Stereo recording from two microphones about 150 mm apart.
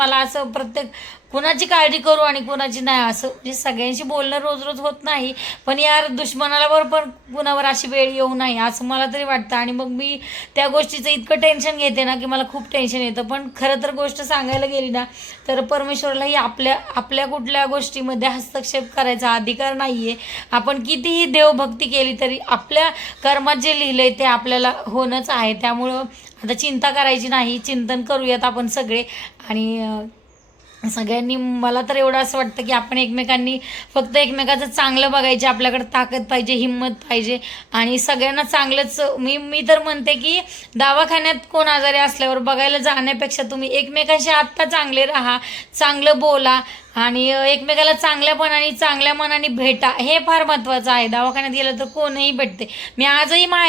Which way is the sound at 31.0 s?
10° left (ahead or behind).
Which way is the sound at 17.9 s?
10° left (ahead or behind).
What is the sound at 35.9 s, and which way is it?
A woman's voice, 5° left (ahead or behind).